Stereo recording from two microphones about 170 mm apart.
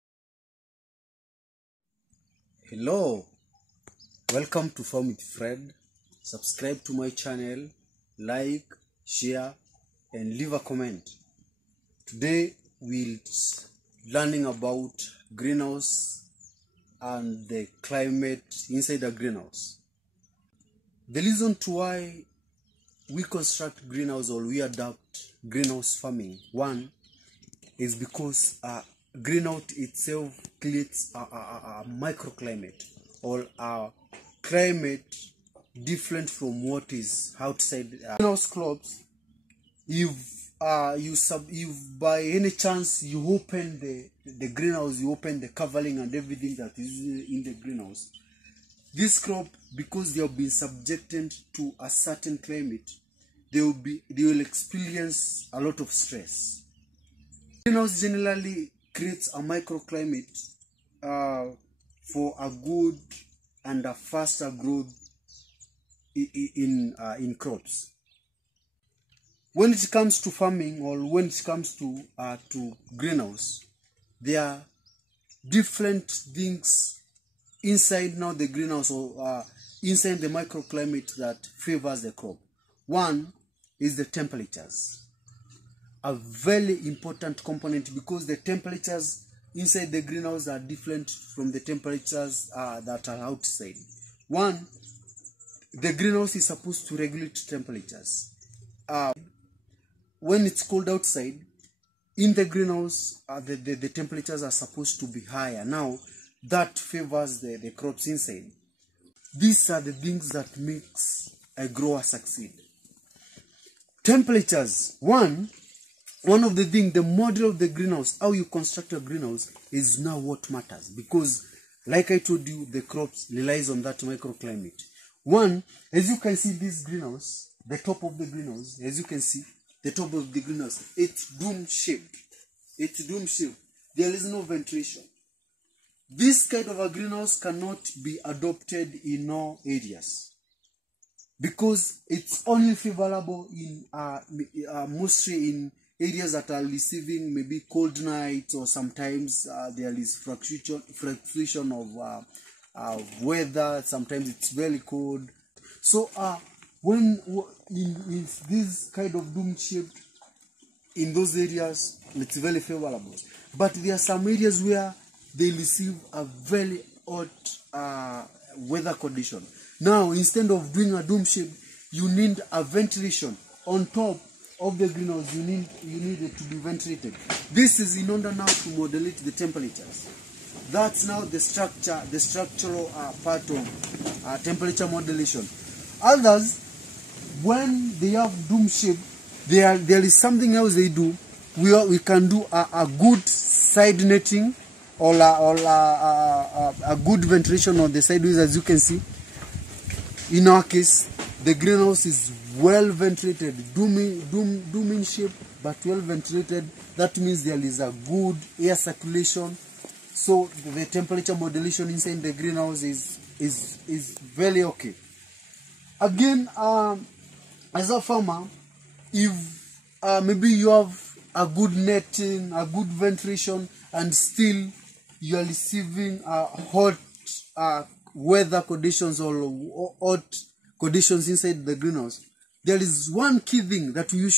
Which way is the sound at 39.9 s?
5° left (ahead or behind).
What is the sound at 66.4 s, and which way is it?
Speech, 10° left (ahead or behind).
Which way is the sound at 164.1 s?
20° left (ahead or behind).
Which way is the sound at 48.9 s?
10° right (ahead or behind).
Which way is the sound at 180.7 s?
10° left (ahead or behind).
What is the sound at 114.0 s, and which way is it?
Speech, 15° left (ahead or behind).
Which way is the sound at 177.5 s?
15° left (ahead or behind).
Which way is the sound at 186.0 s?
15° left (ahead or behind).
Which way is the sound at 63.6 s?
5° left (ahead or behind).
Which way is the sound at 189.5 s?
10° left (ahead or behind).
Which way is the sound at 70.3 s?
5° left (ahead or behind).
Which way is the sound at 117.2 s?
5° left (ahead or behind).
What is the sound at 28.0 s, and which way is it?
Speech, 5° left (ahead or behind).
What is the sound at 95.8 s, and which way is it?
Speech, 5° left (ahead or behind).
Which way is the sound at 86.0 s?
10° left (ahead or behind).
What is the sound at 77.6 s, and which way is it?
Speech, 5° left (ahead or behind).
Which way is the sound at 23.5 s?
Centre (ahead or behind).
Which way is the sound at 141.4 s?
10° left (ahead or behind).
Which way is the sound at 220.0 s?
5° left (ahead or behind).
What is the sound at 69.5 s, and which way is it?
Speech, 5° left (ahead or behind).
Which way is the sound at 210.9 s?
10° right (ahead or behind).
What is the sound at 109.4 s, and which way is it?
Speech, 10° left (ahead or behind).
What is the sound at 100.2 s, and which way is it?
Speech, 5° left (ahead or behind).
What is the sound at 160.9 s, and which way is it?
Speech, 15° left (ahead or behind).